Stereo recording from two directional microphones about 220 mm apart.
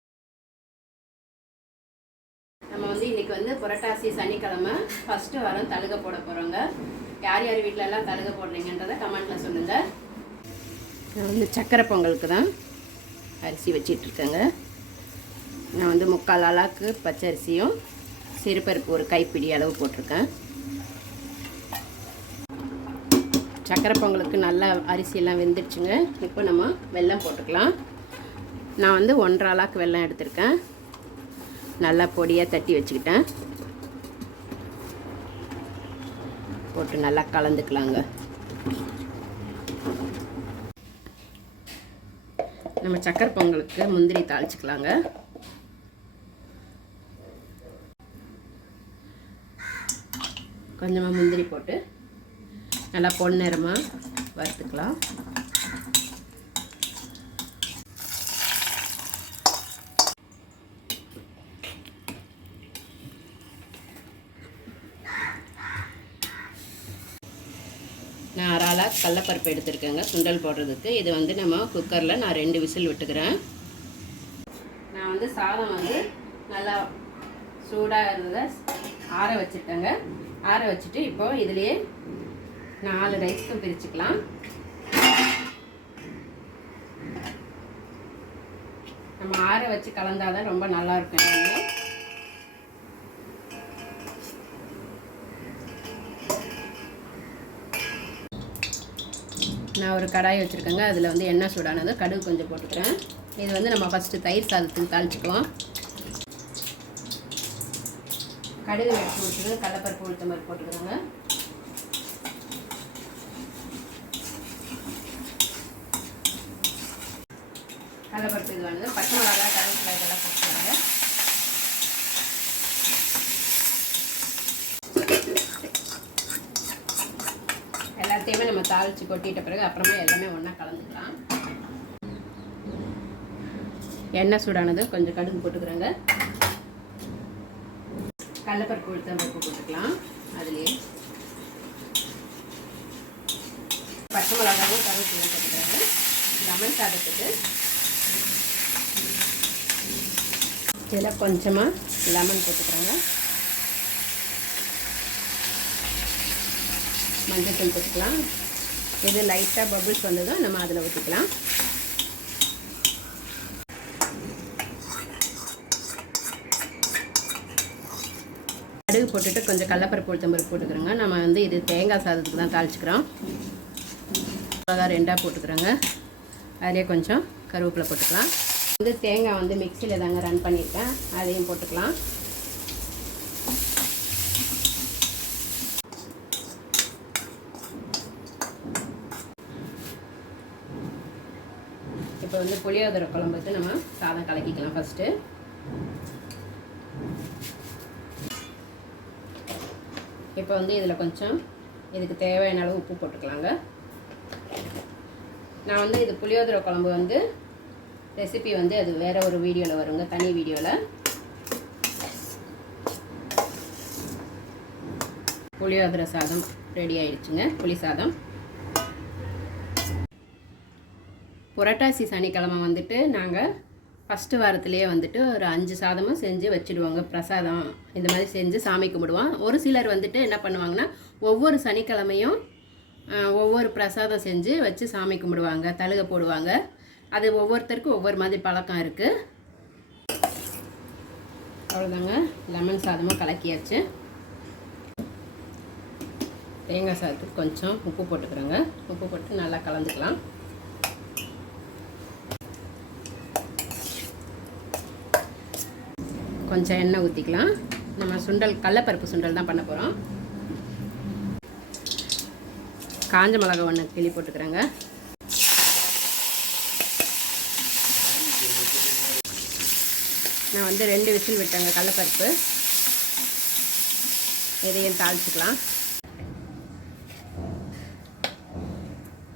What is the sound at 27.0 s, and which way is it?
Speech, 35° right (ahead or behind).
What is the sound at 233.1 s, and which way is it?
A woman's voice, 55° left (ahead or behind).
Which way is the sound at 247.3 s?
55° left (ahead or behind).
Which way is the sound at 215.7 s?
55° left (ahead or behind).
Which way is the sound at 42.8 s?
50° right (ahead or behind).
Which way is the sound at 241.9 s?
50° left (ahead or behind).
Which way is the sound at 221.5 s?
55° left (ahead or behind).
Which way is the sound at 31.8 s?
45° right (ahead or behind).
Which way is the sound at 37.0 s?
35° right (ahead or behind).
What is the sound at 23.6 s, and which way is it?
A woman's voice, 35° right (ahead or behind).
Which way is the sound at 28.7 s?
50° right (ahead or behind).